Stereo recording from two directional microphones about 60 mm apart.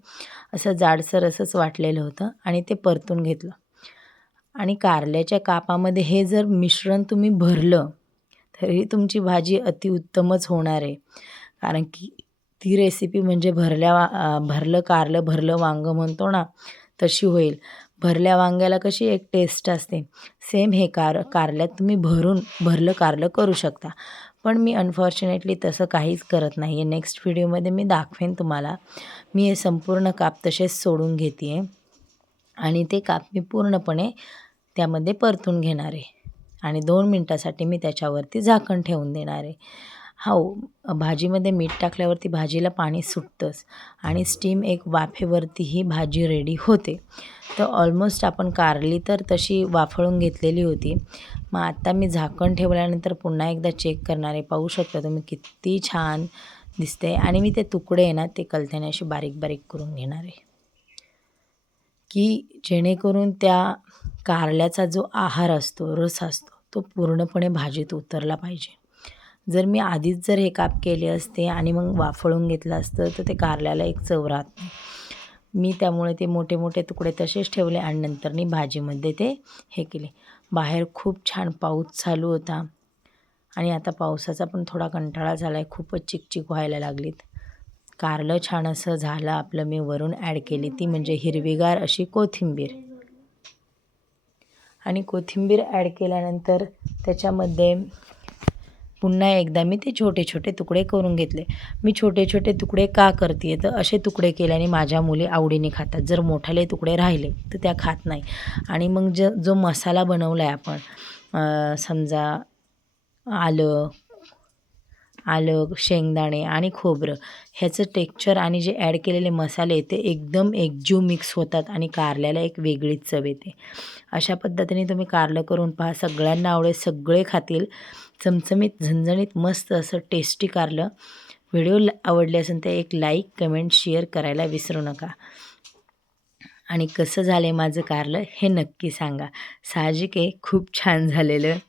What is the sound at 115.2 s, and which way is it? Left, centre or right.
Speech, centre.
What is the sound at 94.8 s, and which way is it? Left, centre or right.
Speech, centre.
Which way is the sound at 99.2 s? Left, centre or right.
Centre.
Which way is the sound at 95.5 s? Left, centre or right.
Left.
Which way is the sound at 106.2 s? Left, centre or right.
Centre.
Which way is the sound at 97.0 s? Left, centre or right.
Left.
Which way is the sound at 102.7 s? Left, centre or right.
Centre.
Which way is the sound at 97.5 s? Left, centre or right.
Left.